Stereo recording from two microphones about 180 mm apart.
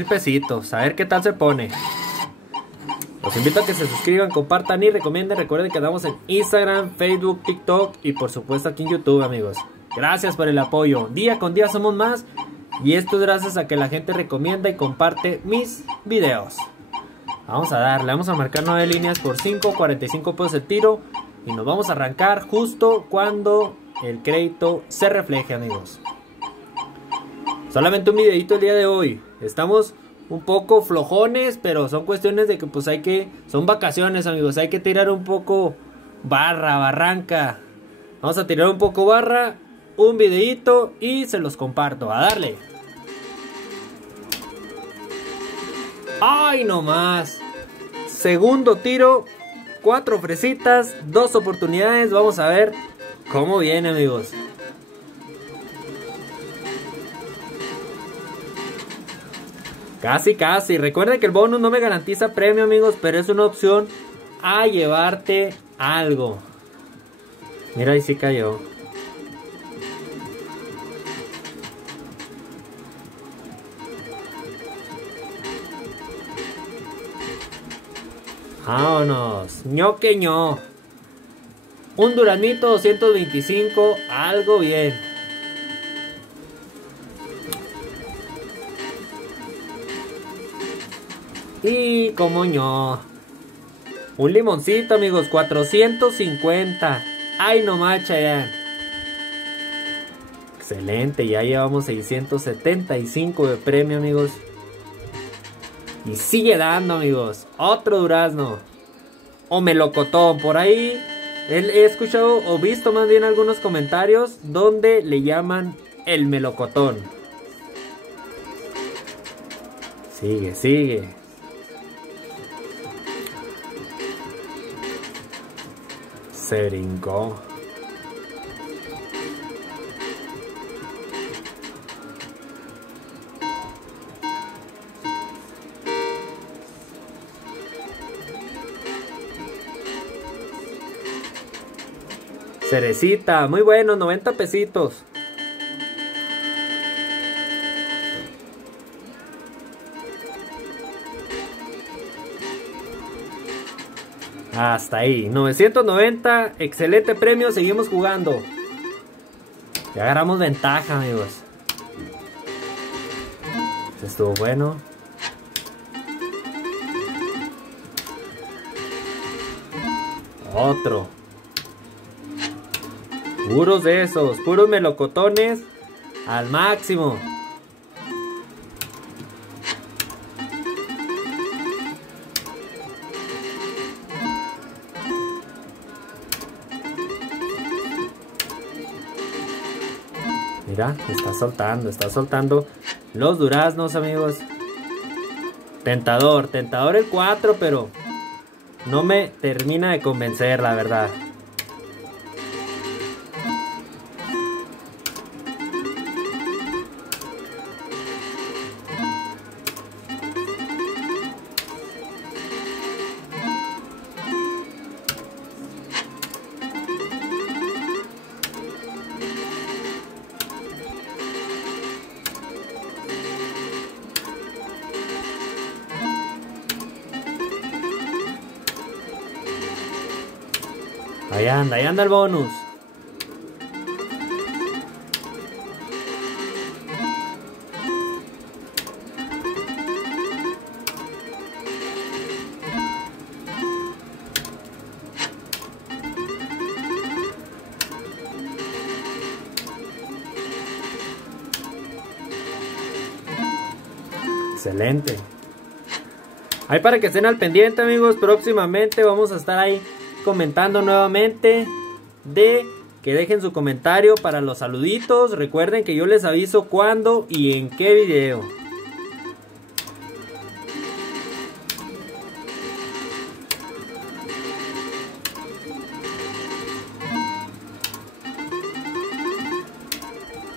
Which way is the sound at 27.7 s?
15° right (ahead or behind).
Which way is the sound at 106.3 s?
15° right (ahead or behind).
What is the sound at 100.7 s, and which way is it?
Speech, 20° right (ahead or behind).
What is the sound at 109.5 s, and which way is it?
Speech, 10° right (ahead or behind).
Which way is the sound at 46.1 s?
20° right (ahead or behind).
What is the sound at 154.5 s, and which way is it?
Speech, 15° right (ahead or behind).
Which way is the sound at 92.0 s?
15° right (ahead or behind).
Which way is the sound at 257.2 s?
5° right (ahead or behind).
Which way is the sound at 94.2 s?
20° right (ahead or behind).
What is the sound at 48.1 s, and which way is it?
Speech, 5° right (ahead or behind).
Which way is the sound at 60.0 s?
10° right (ahead or behind).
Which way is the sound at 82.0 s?
20° right (ahead or behind).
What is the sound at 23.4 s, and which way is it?
Speech, 15° right (ahead or behind).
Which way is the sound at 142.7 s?
15° right (ahead or behind).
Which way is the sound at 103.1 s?
15° right (ahead or behind).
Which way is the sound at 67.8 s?
15° right (ahead or behind).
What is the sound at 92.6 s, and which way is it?
Speech, 35° right (ahead or behind).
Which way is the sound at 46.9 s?
20° right (ahead or behind).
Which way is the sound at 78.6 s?
15° right (ahead or behind).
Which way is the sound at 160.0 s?
15° right (ahead or behind).